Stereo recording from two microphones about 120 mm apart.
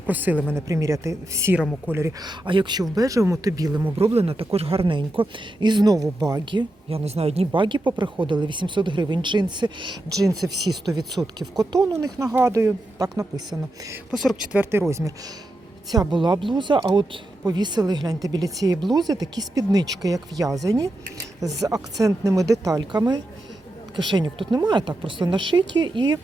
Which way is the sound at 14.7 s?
20° right (ahead or behind).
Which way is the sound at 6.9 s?
60° right (ahead or behind).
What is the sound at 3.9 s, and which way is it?
Speech, 60° right (ahead or behind).